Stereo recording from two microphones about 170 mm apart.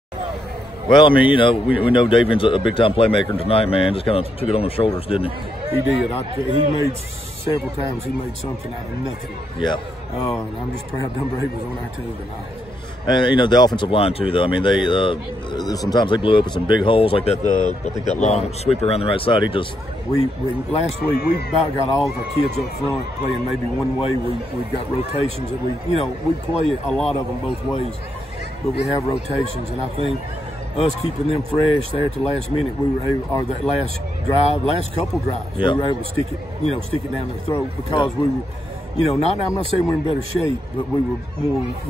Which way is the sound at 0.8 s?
30° left (ahead or behind).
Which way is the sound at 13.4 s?
25° left (ahead or behind).